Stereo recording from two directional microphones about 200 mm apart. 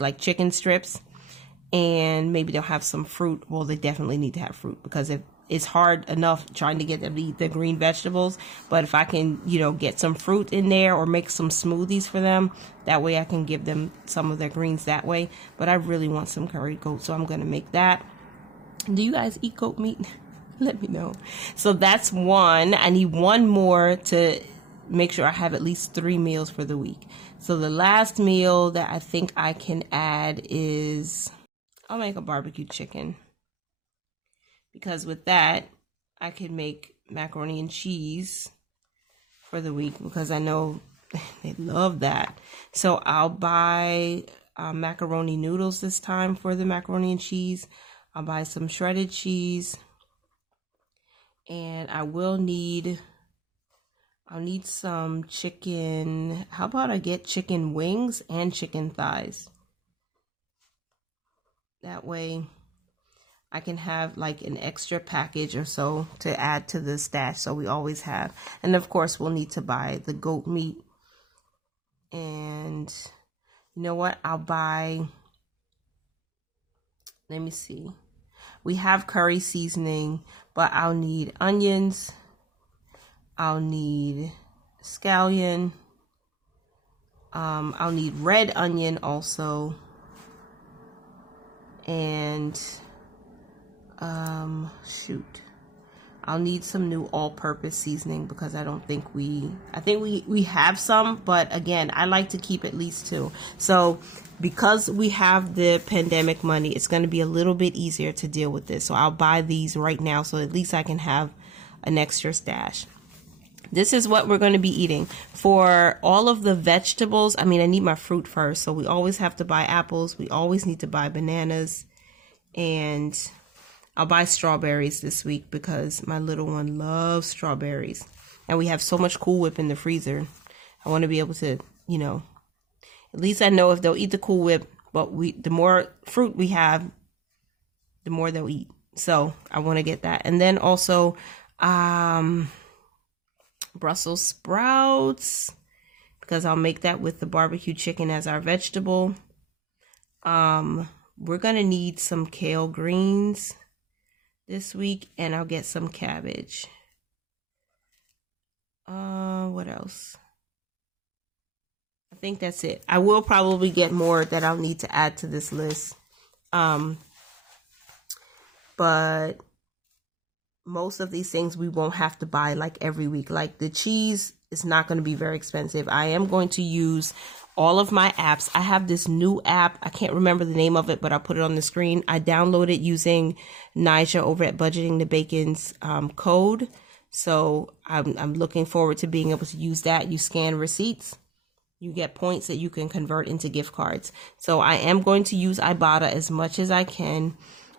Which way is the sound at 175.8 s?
20° right (ahead or behind).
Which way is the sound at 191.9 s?
30° right (ahead or behind).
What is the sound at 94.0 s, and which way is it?
Speech, 20° right (ahead or behind).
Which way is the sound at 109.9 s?
35° right (ahead or behind).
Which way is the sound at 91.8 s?
15° right (ahead or behind).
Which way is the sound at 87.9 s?
20° right (ahead or behind).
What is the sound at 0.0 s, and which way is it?
Speech, 30° right (ahead or behind).